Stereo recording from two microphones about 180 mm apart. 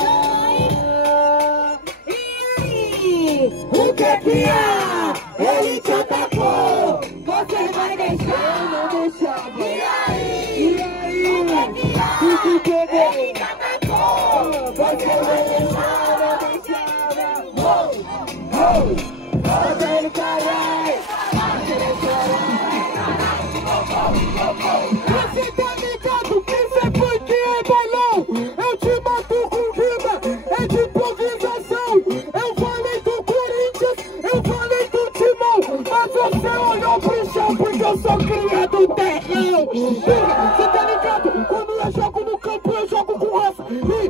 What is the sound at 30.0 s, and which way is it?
Music, 15° right (ahead or behind).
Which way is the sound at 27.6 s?
30° right (ahead or behind).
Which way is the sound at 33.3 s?
20° right (ahead or behind).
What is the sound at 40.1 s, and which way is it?
Crowd, 65° left (ahead or behind).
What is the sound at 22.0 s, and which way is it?
Music, 60° right (ahead or behind).